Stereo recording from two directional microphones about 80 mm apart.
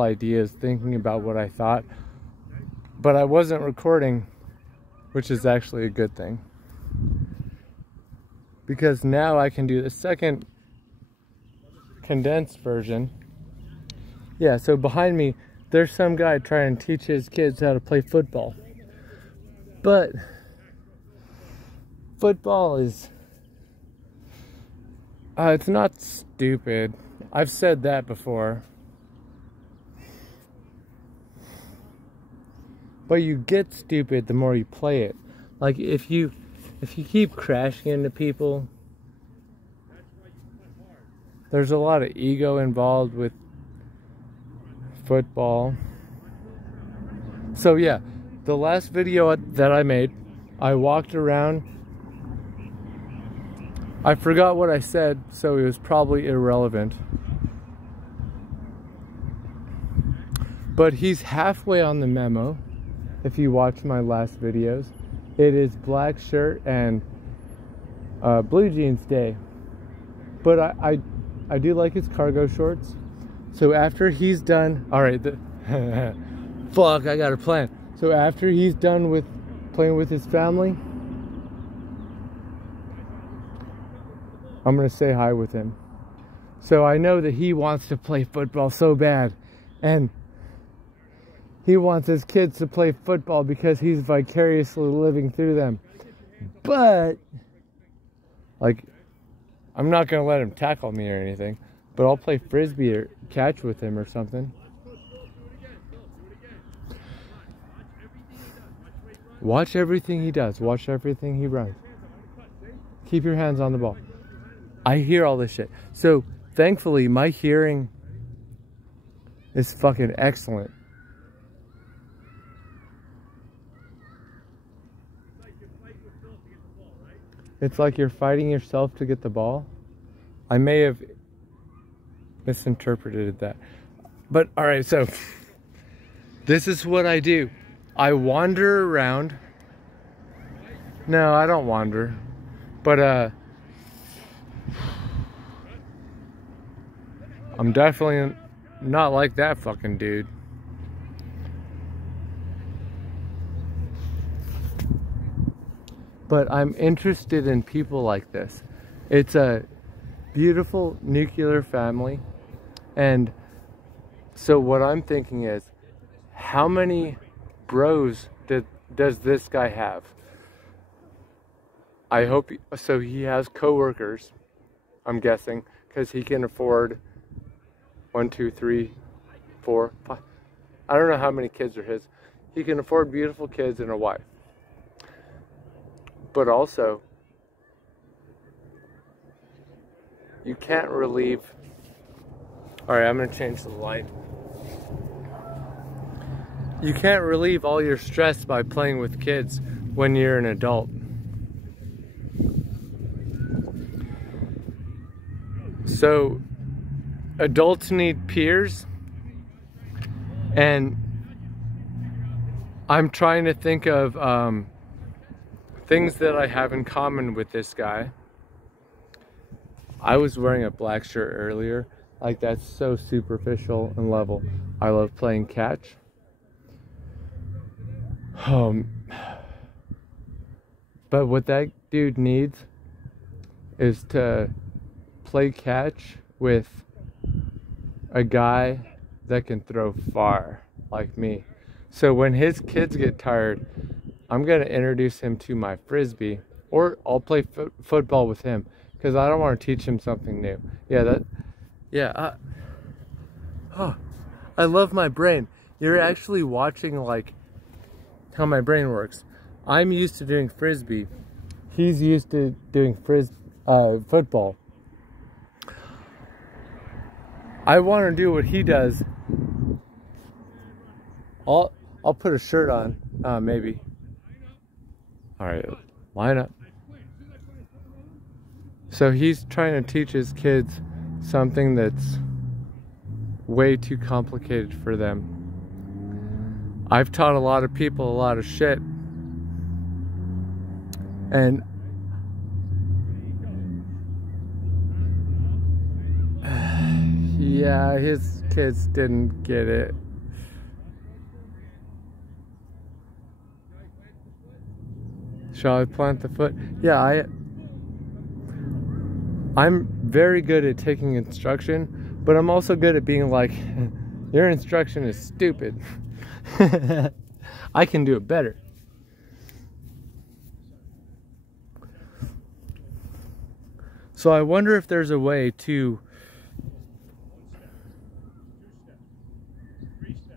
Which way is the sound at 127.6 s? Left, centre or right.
Centre.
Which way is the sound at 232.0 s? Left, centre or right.
Centre.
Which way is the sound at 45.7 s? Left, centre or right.
Right.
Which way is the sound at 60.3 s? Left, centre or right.
Right.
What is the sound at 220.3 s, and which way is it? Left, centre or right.
Speech, right.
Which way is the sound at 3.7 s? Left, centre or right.
Centre.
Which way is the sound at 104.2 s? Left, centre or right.
Right.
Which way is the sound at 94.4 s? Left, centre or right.
Right.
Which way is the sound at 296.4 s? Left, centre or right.
Right.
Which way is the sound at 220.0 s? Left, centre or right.
Centre.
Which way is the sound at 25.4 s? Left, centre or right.
Right.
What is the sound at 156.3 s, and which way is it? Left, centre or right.
Speech, right.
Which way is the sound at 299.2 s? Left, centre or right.
Right.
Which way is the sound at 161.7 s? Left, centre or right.
Centre.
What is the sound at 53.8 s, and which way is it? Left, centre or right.
Speech, right.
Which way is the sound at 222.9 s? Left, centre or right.
Right.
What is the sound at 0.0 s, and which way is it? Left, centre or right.
Speech, centre.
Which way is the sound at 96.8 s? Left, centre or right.
Right.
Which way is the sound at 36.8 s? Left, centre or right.
Centre.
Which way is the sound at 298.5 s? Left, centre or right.
Right.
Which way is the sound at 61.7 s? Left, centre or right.
Right.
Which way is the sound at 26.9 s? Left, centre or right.
Right.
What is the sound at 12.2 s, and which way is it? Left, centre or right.
A man's voice, centre.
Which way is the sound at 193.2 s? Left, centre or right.
Left.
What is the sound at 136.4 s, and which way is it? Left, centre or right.
Speech, centre.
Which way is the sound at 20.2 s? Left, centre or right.
Right.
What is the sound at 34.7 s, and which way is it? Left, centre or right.
Speech, centre.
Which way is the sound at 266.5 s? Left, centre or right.
Left.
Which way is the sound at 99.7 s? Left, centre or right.
Centre.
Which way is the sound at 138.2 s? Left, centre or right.
Right.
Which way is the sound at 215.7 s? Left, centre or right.
Centre.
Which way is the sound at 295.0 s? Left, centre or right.
Left.